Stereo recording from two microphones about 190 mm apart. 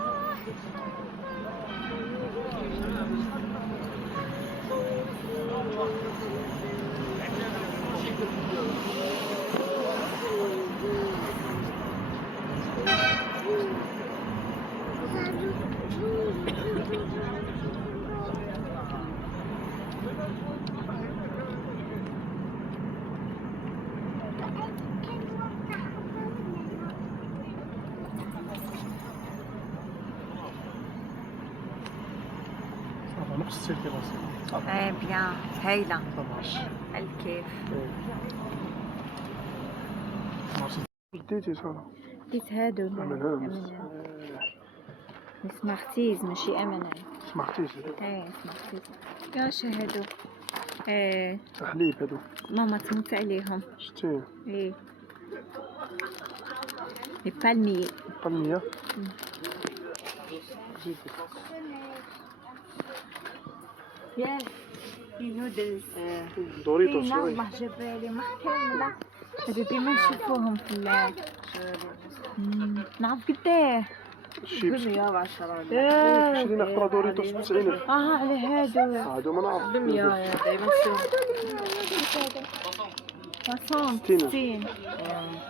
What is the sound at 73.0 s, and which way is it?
Speech, 45° left (ahead or behind).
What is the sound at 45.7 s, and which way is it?
Speech, 50° left (ahead or behind).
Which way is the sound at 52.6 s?
50° left (ahead or behind).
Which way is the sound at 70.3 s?
35° left (ahead or behind).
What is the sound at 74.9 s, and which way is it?
Speech, 60° left (ahead or behind).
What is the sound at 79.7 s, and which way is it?
Speech, 60° left (ahead or behind).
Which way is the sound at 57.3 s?
50° left (ahead or behind).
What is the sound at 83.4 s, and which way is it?
Speech, 30° left (ahead or behind).